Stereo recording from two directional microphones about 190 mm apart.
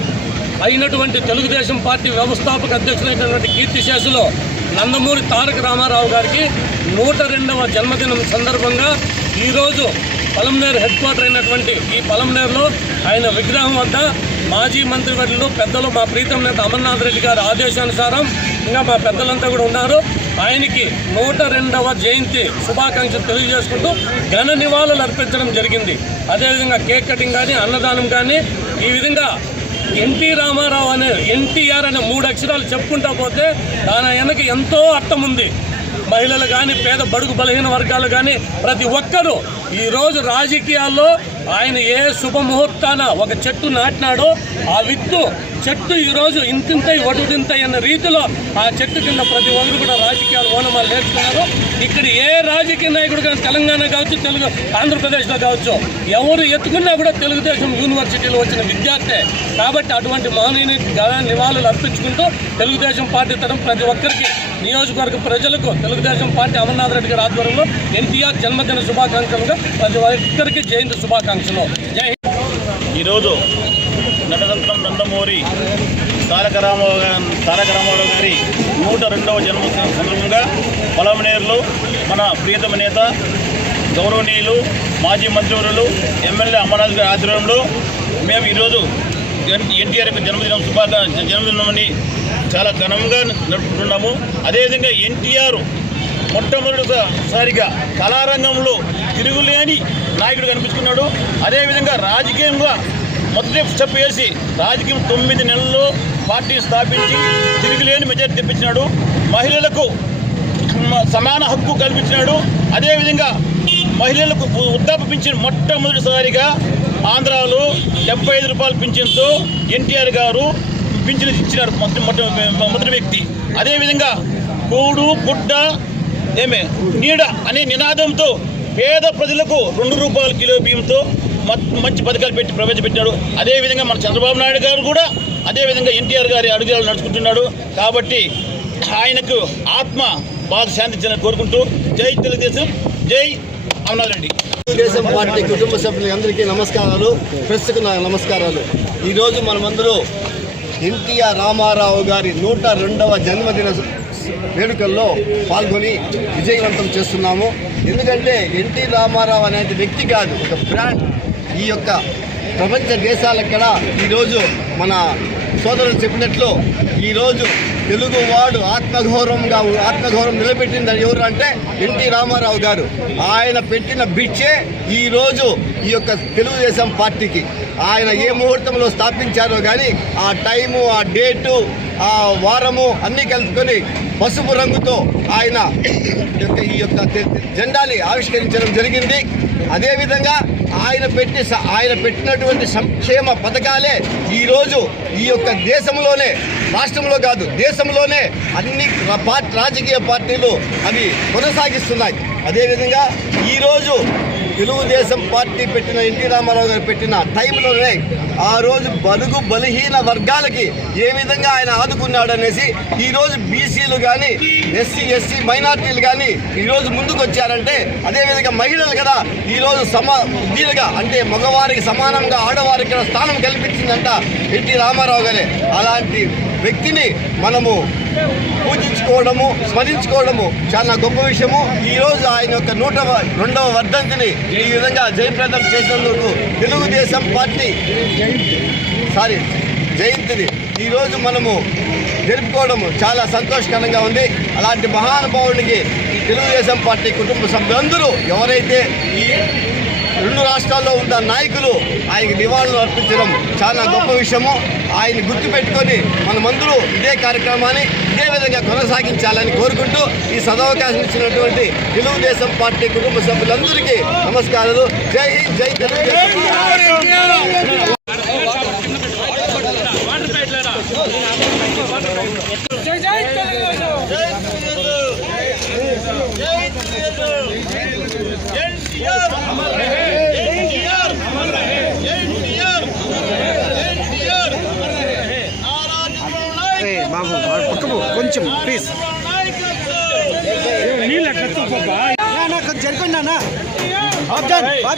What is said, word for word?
అయినటువంటి తెలుగుదేశం పార్టీ వ్యవస్థాపక అధ్యక్షులైనటువంటి కీర్తిశేషులు నందమూరి తారక రామారావు గారికి నూట రెండవ జన్మదినం సందర్భంగా ఈరోజు పలమనేరు హెడ్ క్వార్టర్ అయినటువంటి ఈ పలమనేరులో ఆయన విగ్రహం వద్ద మాజీ మంత్రివర్యులు పెద్దలు మా ప్రీతం నేత అమర్నాథ్ రెడ్డి గారి ఆదేశానుసారం ఇంకా మా పెద్దలంతా కూడా ఉన్నారు. ఆయనకి నూట రెండవ జయంతి శుభాకాంక్షలు తెలియజేసుకుంటూ ఘన నివాళులు అర్పించడం జరిగింది. అదేవిధంగా కేక్ కటింగ్ కానీ అన్నదానం కానీ ఈ విధంగా ఎన్టీ రామారావు అనే ఎన్టీఆర్ అనే మూడు అక్షరాలు చెప్పుకుంటా పోతే దాని వెనక ఎంతో అర్థం ఉంది. మహిళలు కానీ పేద బడుగు బలహీన వర్గాలు కానీ ప్రతి ఒక్కరూ ఈరోజు రాజకీయాల్లో ఆయన ఏ శుభముహూర్తాన ఒక చెట్టు నాటినాడో ఆ విత్తు చెట్టు ఈరోజు ఇంతింతై వడుదింతై అన్న రీతిలో ఆ చెట్టు కింద ప్రతి ఒక్కరు కూడా రాజకీయాలు ఓనమాలు నేర్చుకున్నారు. ఇక్కడ ఏ రాజకీయ నాయకుడు కానీ తెలంగాణ కావచ్చు, తెలుగు ఆంధ్రప్రదేశ్లో కావచ్చు, ఎవరు ఎత్తుకున్నా కూడా తెలుగుదేశం యూనివర్సిటీలో వచ్చిన విద్యార్థి కాబట్టి అటువంటి మహనీయుని నివాళులు అర్పించుకుంటూ తెలుగుదేశం పార్టీ తరఫున ప్రతి ఒక్కరికి నియోజకవర్గ ప్రజలకు తెలుగుదేశం పార్టీ అమర్నాథ్ రెడ్డి గారి ఆధ్వర్యంలో ఎన్టీఆర్ జన్మదిన శుభాకాంక్షలుగా ప్రతి ఒక్కరికి జయంతి శుభాకాంక్షలు. జై ఈరోజు నటరత్నం నందమూరి తారక రామారావు తారక రామారావు గారి నూట రెండవ జన్మదిన సందర్భంగా పలమనేరులో మన ప్రియతమ నేత గౌరవనీయులు మాజీ మంత్రివర్యులు ఎమ్మెల్యే అమర్నాథ్ గారి ఆధ్వర్యంలో మేము ఈరోజు ఎన్టీఆర్ యొక్క జన్మదినం శుభాకాంక్ష జన్మదినమని చాలా ఘనంగా నడుపుతున్నాము. అదేవిధంగా ఎన్టీఆర్ మొట్టమొదటిసారిగా కళారంగంలో తిరుగులేని నాయకుడు కనిపించుకున్నాడు. అదేవిధంగా రాజకీయంగా మొదటి స్టెప్ వేసి రాజకీయం తొమ్మిది నెలల్లో పార్టీ స్థాపించి తిరుగులేని మెజార్టీ తెప్పించినాడు. మహిళలకు సమాన హక్కు కల్పించినాడు. అదేవిధంగా మహిళలకు వృద్ధాప్య పింఛన్ మొట్టమొదటిసారిగా ఆంధ్రాలో డెబ్బై ఐదు రూపాయల పింఛన్తో ఎన్టీఆర్ గారు పింఛన్ ఇచ్చినారు మొదటి మొదటి వ్యక్తి. అదేవిధంగా కూడు గుడ్డ ఏమే నీడ అనే నినాదంతో పేద ప్రజలకు రెండు రూపాయల కిలో బియ్యంతో మంచి పథకాలు పెట్టి ప్రవేశపెట్టాడు. అదేవిధంగా మన చంద్రబాబు నాయుడు గారు కూడా అదేవిధంగా ఎన్టీఆర్ గారి అడుగులు నడుచుకుంటున్నాడు. కాబట్టి ఆయనకు ఆత్మ బాగా శాంతించాలని కోరుకుంటూ జై తెలుగుదేశం, జై అమర్నాథ్ రెడ్డి. తెలుగుదేశం పార్టీ కుటుంబ సభ్యులందరికీ నమస్కారాలు, ప్రెస్కు నా నమస్కారాలు. ఈరోజు మనమందరూ ఎన్టీఆర్ రామారావు గారి నూట రెండవ జన్మదిన వేడుకల్లో పాల్గొని విజయవంతం చేస్తున్నాము. ఎందుకంటే ఎన్టీ రామారావు అనేది వ్యక్తి కాదు, ఒక బ్రాండ్. ఈ యొక్క ప్రపంచ దేశాలక్కడ ఈరోజు మన సోదరులు చెప్పినట్లు ఈరోజు తెలుగువాడు ఆత్మగౌరవంగా ఆత్మగౌరవం నిలబెట్టిందని ఎవరు అంటే ఎన్టీ రామారావు గారు. ఆయన పెట్టిన భిక్షే ఈరోజు ఈ యొక్క తెలుగుదేశం పార్టీకి. ఆయన ఏ ముహూర్తంలో స్థాపించారో కానీ ఆ టైము, ఆ డేటు, ఆ వారము అన్నీ కలుపుకొని పసుపు రంగుతో ఆయన ఈ యొక్క జెండాని ఆవిష్కరించడం జరిగింది. అదేవిధంగా ఆయన పెట్టి ఆయన పెట్టినటువంటి సంక్షేమ పథకాలే ఈరోజు ఈ యొక్క దేశంలోనే, రాష్ట్రంలో కాదు దేశంలోనే అన్ని రాజకీయ పార్టీలు అవి కొనసాగిస్తున్నాయి. అదేవిధంగా ఈరోజు తెలుగుదేశం పార్టీ పెట్టిన ఎన్టీ రామారావు గారు పెట్టిన టైంలోనే ఆ రోజు బడుగు బలహీన వర్గాలకి ఏ విధంగా ఆయన ఆదుకున్నాడు అనేసి ఈరోజు బీసీలు కానీ ఎస్సీ ఎస్సీ మైనార్టీలు కానీ ఈరోజు ముందుకు వచ్చారంటే, అదేవిధంగా మహిళలు కదా ఈరోజు సమా వీలుగా అంటే మగవారికి సమానంగా ఆడవారికి స్థానం కల్పించిందంట ఎన్టీ రామారావు గారే. అలాంటి వ్యక్తిని మనము పూజించుకోవడము, స్మరించుకోవడము చాలా గొప్ప విషయము. ఈరోజు ఆయన యొక్క నూట రెండవ వర్ధంతిని ఈ విధంగా జయప్రదం చేసినందుకు తెలుగుదేశం పార్టీ సారీ జయంతిని ఈరోజు మనము జరుపుకోవడము చాలా సంతోషకరంగా ఉంది. అలాంటి మహానుభావుడికి తెలుగుదేశం పార్టీ కుటుంబ సభ్యులందరూ ఎవరైతే ఈ రెండు రాష్ట్రాల్లో ఉన్న నాయకులు ఆయనకి నివాళులు అర్పించడం చాలా గొప్ప విషయము. ఆయన గుర్తుపెట్టుకొని మనమందరూ ఇదే కార్యక్రమాన్ని ఇదే విధంగా కొనసాగించాలని కోరుకుంటూ ఈ సదవకాశం ఇచ్చినటువంటి తెలుగుదేశం పార్టీ కుటుంబ సభ్యులందరికీ నమస్కారాలు. జై హింద్, జై తెలుగుదేశం. కొంచెం ప్లీజ్ నీళ్ళు జరగండి అన్న.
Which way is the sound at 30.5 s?
20° left (ahead or behind).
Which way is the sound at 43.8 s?
15° left (ahead or behind).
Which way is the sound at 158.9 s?
10° left (ahead or behind).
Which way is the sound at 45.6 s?
15° left (ahead or behind).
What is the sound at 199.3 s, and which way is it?
Speech, 5° left (ahead or behind).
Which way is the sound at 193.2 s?
5° left (ahead or behind).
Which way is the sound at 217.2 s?
10° left (ahead or behind).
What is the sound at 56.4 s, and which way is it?
A man's voice, 25° left (ahead or behind).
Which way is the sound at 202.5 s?
10° left (ahead or behind).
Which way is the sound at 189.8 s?
5° left (ahead or behind).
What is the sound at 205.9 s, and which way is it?
A man's voice, 10° left (ahead or behind).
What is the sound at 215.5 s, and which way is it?
A man's voice, 10° left (ahead or behind).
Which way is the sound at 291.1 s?
50° right (ahead or behind).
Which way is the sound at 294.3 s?
15° right (ahead or behind).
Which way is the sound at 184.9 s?
5° left (ahead or behind).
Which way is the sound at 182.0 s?
10° left (ahead or behind).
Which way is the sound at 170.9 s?
10° left (ahead or behind).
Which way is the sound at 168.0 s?
5° left (ahead or behind).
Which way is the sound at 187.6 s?
10° left (ahead or behind).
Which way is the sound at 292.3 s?
15° right (ahead or behind).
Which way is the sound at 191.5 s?
5° left (ahead or behind).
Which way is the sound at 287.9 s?
5° left (ahead or behind).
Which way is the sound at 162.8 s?
5° left (ahead or behind).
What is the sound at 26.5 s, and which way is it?
Speech, 25° left (ahead or behind).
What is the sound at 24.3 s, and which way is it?
Speech, 20° left (ahead or behind).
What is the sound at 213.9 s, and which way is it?
A man's voice, 10° left (ahead or behind).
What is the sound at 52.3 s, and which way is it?
A man's voice, 30° left (ahead or behind).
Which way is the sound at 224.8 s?
5° left (ahead or behind).